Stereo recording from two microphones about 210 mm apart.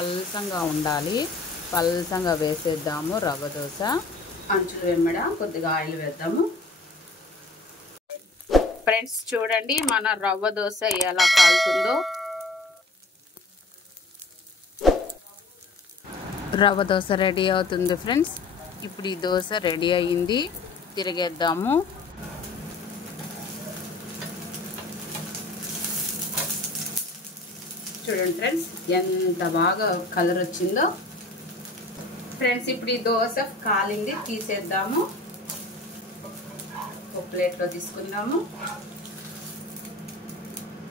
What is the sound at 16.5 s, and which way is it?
Speech, 25° left (ahead or behind).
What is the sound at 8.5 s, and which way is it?
Speech, 5° right (ahead or behind).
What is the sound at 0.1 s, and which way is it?
Speech, 20° left (ahead or behind).